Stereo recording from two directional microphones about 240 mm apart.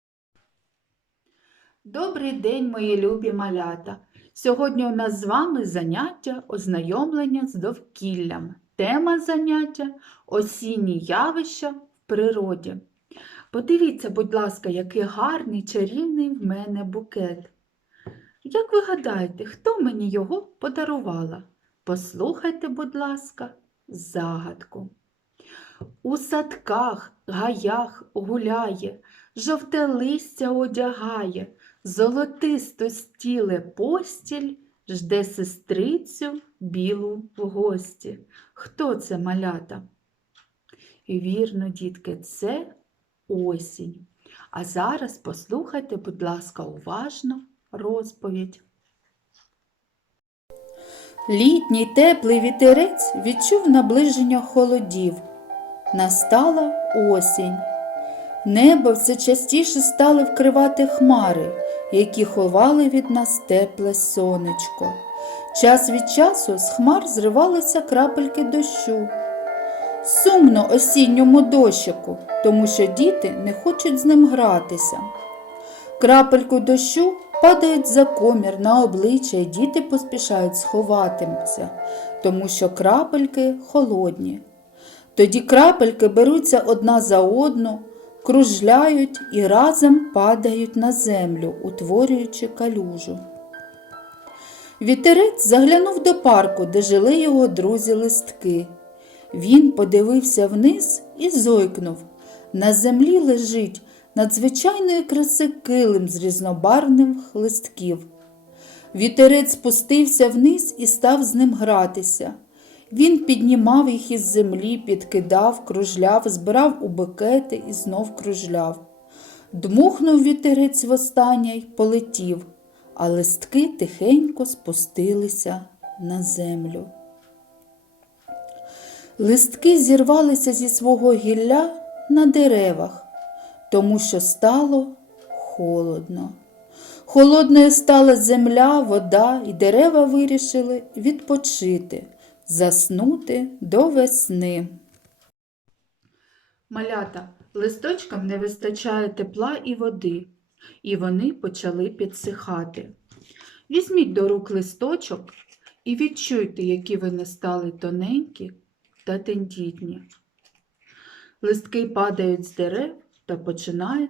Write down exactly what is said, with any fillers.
Добрий день, мої любі малята! Сьогодні у нас з вами заняття ознайомлення з довкіллям. Тема заняття – осінні явища в природі. Подивіться, будь ласка, який гарний, чарівний в мене букет. Як ви гадаєте, хто мені його подарувала? Послухайте, будь ласка, загадку. У садках, гаях гуляє, жовте листя одягає, золотисто стіле постіль, жде сестрицю білу в гості. Хто це, малята? Вірно, дітки, це осінь. А зараз послухайте, будь ласка, уважно розповідь. Літній теплий вітерець відчув наближення холодів. Настала осінь. Небо все частіше стали вкривати хмари, які ховали від нас тепле сонечко. Час від часу з хмар зривалися крапельки дощу. Сумно осінньому дощику, тому що діти не хочуть з ним гратися. Крапельку дощу падають за комір на обличчя, і діти поспішають сховатися, тому що крапельки холодні. Тоді крапельки беруться одна за одну, кружляють і разом падають на землю, утворюючи калюжу. Вітерець заглянув до парку, де жили його друзі-листки. Він подивився вниз і зойкнув. На землі лежить надзвичайної краси килим з різнобарвних листків. Вітерець спустився вниз і став з ним гратися. Він піднімав їх із землі, підкидав, кружляв, збирав у букети і знов кружляв. Дмухнув вітерець востаннє й полетів, а листки тихенько спустилися на землю. Листки зірвалися зі свого гілля на деревах, тому що стало холодно. Холодною стала земля, вода, і дерева вирішили відпочити, заснути до весни. Малята, листочкам не вистачає тепла і води, і вони почали підсихати. Візьміть до рук листочок і відчуйте, які вони стали тоненькі та тендітні. Листки падають з дерев та починають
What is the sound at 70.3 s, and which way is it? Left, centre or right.
Speech, centre.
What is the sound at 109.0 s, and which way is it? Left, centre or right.
A woman's voice, centre.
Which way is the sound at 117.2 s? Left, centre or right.
Centre.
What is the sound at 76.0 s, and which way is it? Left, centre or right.
Speech, centre.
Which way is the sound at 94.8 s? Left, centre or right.
Centre.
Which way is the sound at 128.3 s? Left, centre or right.
Right.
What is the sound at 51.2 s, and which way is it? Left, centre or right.
Speech, left.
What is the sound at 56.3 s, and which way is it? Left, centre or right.
Speech, centre.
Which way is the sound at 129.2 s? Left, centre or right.
Centre.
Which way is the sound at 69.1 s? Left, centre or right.
Right.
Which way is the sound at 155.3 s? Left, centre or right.
Centre.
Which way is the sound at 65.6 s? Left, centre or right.
Centre.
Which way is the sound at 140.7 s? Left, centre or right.
Centre.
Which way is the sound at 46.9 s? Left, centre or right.
Centre.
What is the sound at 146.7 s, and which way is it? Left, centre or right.
A woman's voice, centre.